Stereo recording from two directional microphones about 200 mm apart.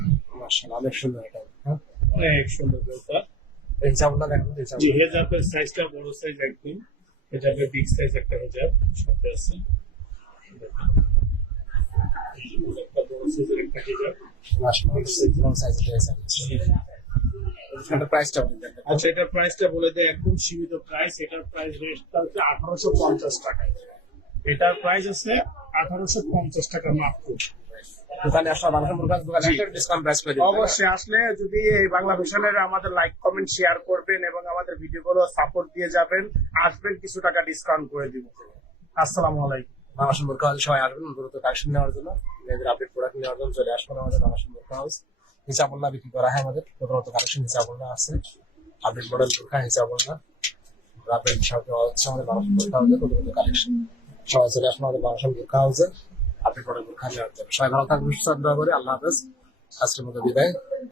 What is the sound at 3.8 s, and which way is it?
Speech, centre (ahead or behind).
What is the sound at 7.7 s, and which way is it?
Speech, 45° right (ahead or behind).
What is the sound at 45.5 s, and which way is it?
Speech, centre (ahead or behind).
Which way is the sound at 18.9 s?
35° right (ahead or behind).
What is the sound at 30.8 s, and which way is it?
A man's voice, 20° right (ahead or behind).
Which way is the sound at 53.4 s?
5° right (ahead or behind).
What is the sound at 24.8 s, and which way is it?
A man's voice, 35° right (ahead or behind).